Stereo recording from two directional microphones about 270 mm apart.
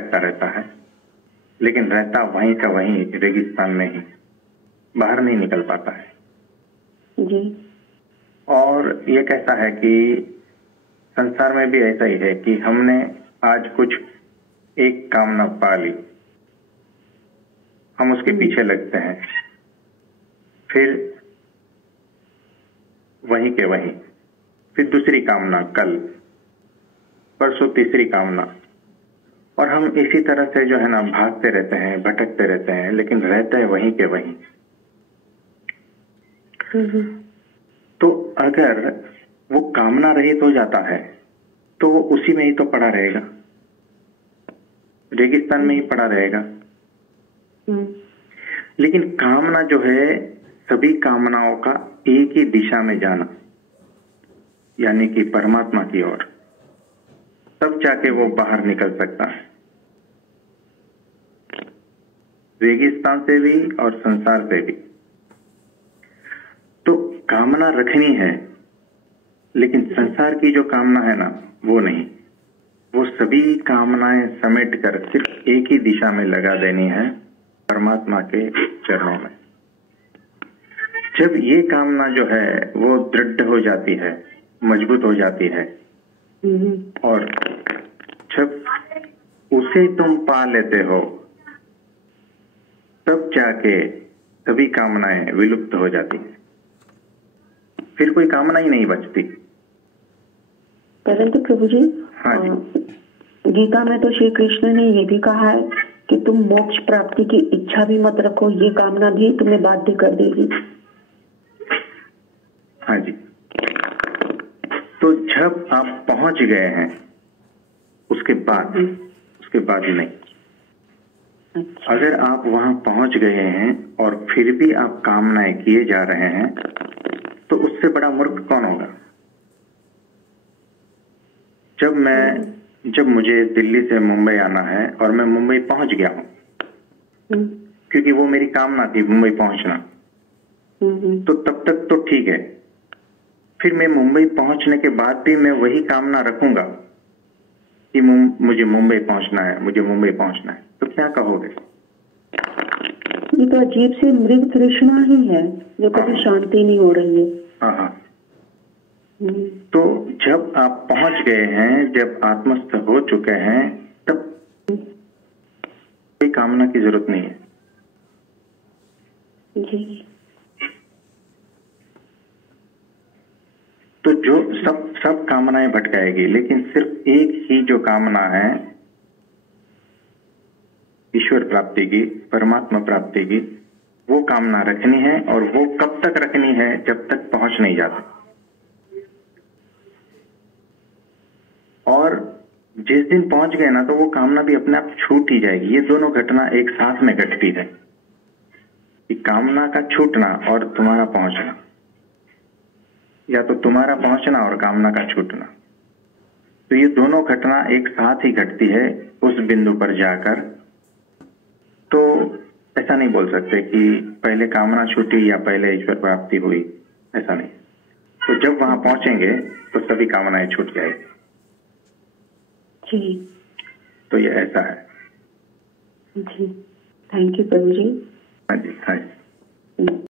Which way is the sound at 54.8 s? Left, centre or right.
Right.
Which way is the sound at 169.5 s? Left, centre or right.
Right.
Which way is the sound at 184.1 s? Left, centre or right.
Right.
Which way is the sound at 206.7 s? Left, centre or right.
Right.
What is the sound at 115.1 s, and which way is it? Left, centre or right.
A man's voice, right.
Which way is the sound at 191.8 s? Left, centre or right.
Right.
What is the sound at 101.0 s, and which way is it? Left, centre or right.
Speech, right.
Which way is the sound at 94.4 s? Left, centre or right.
Right.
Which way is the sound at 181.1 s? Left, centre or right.
Right.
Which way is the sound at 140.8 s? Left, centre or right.
Right.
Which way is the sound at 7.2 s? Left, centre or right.
Right.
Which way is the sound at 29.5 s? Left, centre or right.
Right.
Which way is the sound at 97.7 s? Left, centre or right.
Right.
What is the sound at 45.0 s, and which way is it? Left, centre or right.
A man's voice, right.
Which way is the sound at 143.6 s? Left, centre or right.
Right.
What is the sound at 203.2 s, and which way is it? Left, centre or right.
Speech, right.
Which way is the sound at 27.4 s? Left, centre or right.
Right.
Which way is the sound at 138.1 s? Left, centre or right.
Right.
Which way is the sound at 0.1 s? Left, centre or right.
Right.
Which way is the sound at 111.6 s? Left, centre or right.
Right.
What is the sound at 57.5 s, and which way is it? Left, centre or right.
Speech, right.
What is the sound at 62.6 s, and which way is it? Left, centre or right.
Speech, right.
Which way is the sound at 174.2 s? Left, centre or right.
Right.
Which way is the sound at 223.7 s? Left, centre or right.
Right.